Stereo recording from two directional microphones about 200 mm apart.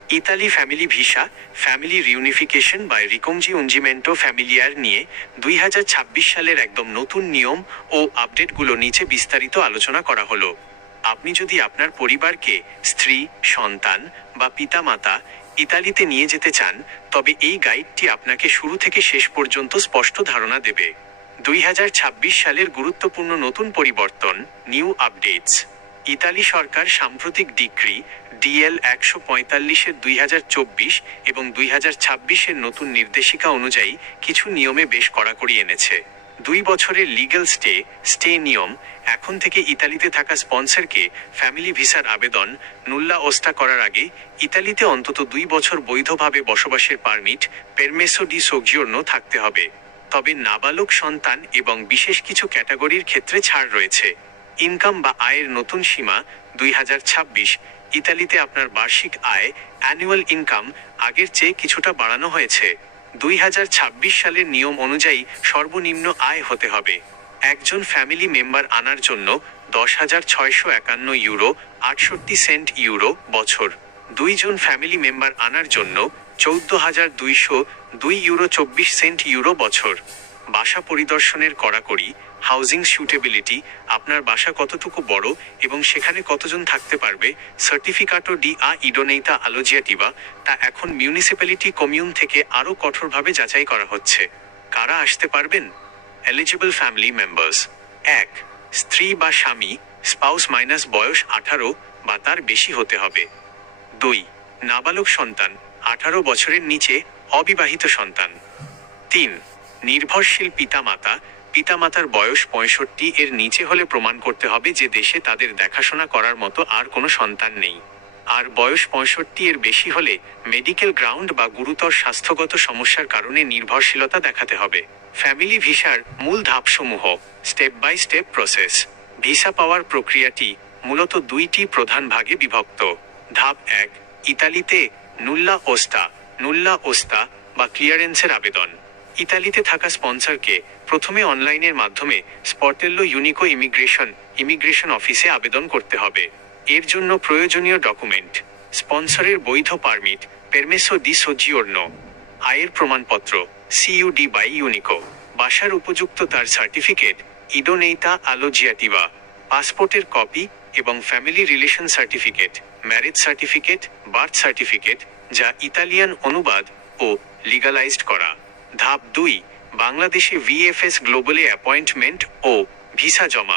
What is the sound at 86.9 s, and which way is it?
Speech, 45° right (ahead or behind).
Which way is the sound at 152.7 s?
45° right (ahead or behind).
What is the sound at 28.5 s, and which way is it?
Speech, 40° right (ahead or behind).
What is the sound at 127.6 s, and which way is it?
Speech, 45° right (ahead or behind).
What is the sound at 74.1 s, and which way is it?
A man's voice, 40° right (ahead or behind).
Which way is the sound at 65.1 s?
45° right (ahead or behind).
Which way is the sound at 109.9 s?
45° right (ahead or behind).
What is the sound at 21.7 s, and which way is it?
Speech, 40° right (ahead or behind).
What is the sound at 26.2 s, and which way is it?
Speech, 40° right (ahead or behind).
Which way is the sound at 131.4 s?
45° right (ahead or behind).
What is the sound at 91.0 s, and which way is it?
Speech, 45° right (ahead or behind).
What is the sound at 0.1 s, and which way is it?
A man's voice, 40° right (ahead or behind).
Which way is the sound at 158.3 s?
45° right (ahead or behind).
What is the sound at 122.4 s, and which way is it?
Speech, 50° right (ahead or behind).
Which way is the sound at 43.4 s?
40° right (ahead or behind).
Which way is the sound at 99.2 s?
45° right (ahead or behind).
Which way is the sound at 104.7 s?
40° right (ahead or behind).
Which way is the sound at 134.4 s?
40° right (ahead or behind).